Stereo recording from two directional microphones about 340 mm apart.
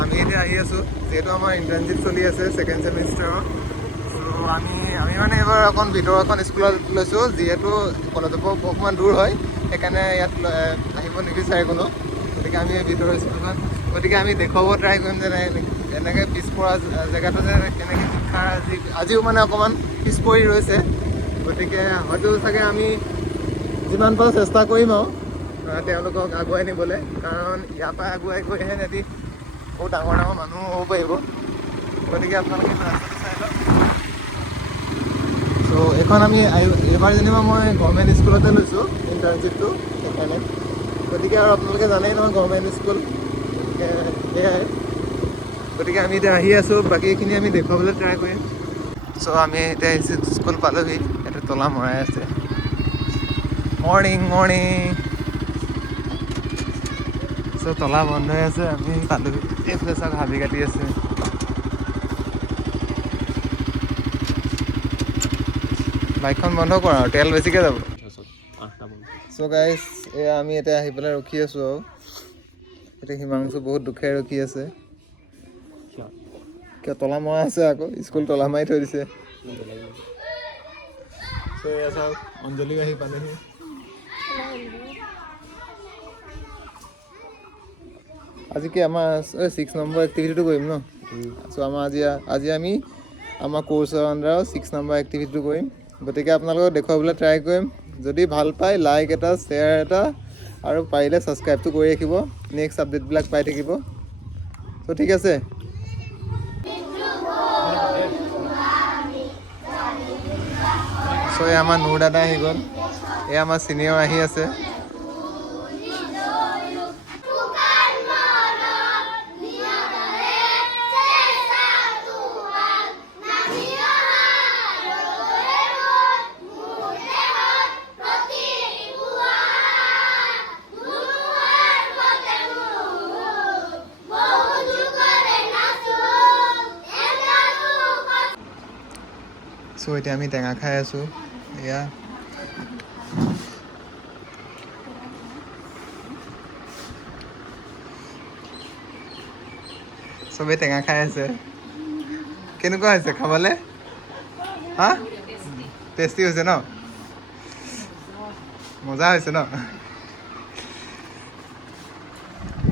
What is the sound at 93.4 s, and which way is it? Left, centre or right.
Speech, centre.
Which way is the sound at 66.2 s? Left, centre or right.
Centre.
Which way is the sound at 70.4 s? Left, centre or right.
Centre.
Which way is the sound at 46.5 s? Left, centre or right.
Centre.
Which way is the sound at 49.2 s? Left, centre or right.
Centre.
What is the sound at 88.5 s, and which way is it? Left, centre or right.
A child's voice, centre.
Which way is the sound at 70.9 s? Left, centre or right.
Centre.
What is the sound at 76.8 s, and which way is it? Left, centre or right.
A child's voice, centre.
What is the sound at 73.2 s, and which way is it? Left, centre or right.
A child's voice, centre.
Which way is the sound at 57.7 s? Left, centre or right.
Centre.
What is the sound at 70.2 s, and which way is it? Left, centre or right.
Speech, centre.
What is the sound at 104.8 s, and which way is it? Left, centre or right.
Speech, centre.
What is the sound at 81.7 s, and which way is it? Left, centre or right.
Speech, centre.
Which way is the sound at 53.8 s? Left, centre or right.
Centre.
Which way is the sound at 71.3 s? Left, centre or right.
Centre.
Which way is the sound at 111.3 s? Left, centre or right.
Centre.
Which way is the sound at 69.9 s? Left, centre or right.
Centre.